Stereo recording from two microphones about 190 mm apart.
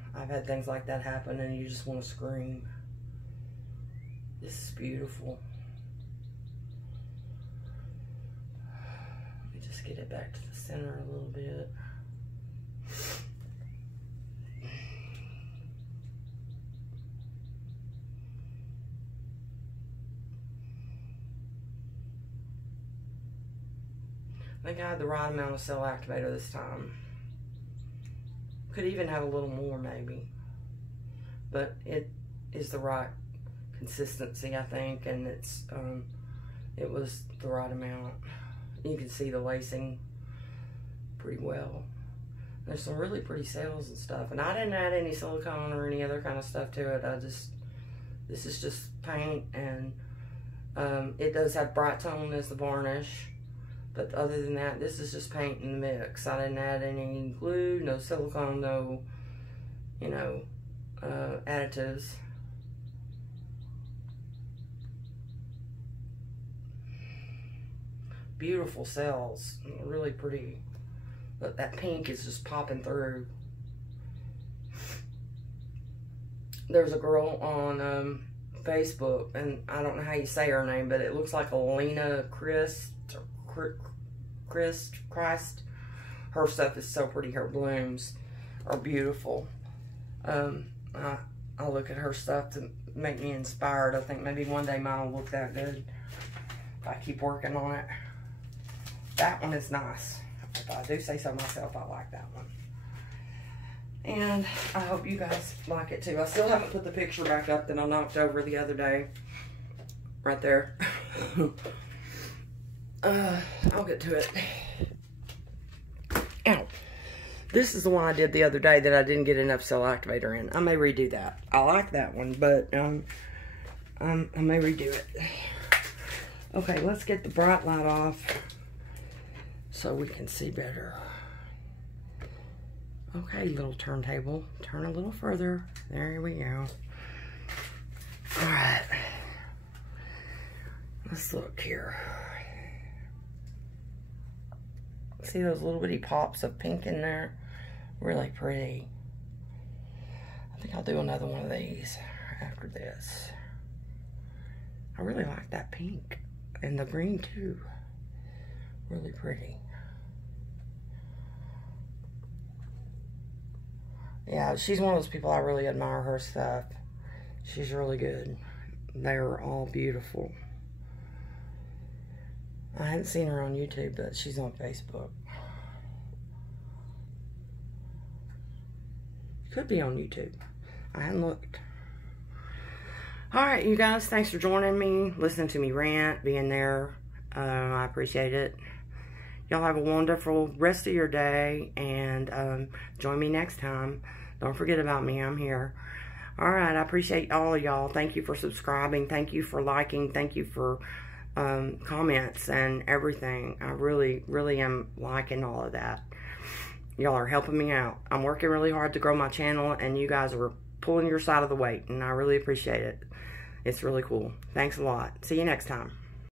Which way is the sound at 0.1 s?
10° right (ahead or behind).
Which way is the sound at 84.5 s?
10° right (ahead or behind).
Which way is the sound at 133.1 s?
25° left (ahead or behind).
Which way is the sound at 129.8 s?
25° left (ahead or behind).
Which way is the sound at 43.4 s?
10° right (ahead or behind).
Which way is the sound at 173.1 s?
20° left (ahead or behind).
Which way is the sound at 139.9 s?
25° left (ahead or behind).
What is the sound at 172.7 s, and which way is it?
Speech, 20° left (ahead or behind).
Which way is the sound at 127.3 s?
50° left (ahead or behind).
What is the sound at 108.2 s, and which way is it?
Speech, 55° right (ahead or behind).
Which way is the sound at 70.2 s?
15° right (ahead or behind).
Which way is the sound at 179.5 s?
25° left (ahead or behind).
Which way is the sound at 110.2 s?
55° right (ahead or behind).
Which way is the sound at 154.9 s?
10° left (ahead or behind).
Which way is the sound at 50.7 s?
10° right (ahead or behind).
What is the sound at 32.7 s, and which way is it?
Speech, 5° right (ahead or behind).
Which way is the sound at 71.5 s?
5° right (ahead or behind).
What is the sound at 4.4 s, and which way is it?
Speech, 10° right (ahead or behind).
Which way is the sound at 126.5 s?
35° left (ahead or behind).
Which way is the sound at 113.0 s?
60° right (ahead or behind).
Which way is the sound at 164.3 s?
20° left (ahead or behind).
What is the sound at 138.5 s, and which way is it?
Whispering, 15° left (ahead or behind).